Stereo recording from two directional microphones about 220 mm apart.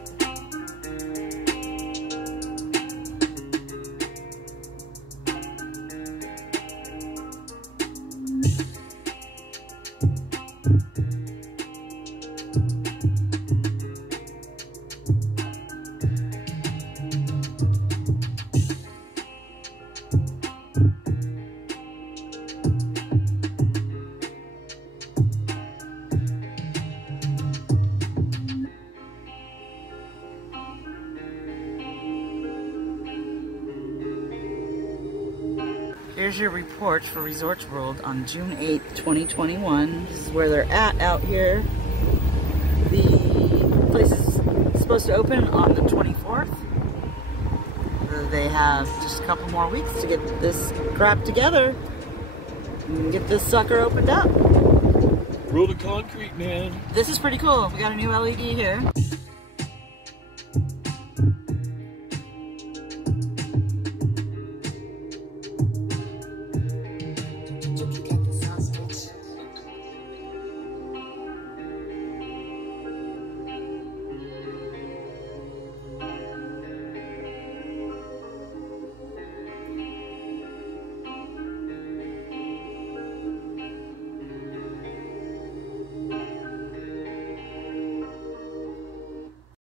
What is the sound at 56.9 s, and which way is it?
Speech, 25° right (ahead or behind).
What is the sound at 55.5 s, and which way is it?
Speech, centre (ahead or behind).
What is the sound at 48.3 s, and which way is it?
Speech, 20° right (ahead or behind).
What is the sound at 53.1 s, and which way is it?
Speech, 20° right (ahead or behind).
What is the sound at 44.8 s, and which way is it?
Speech, 20° right (ahead or behind).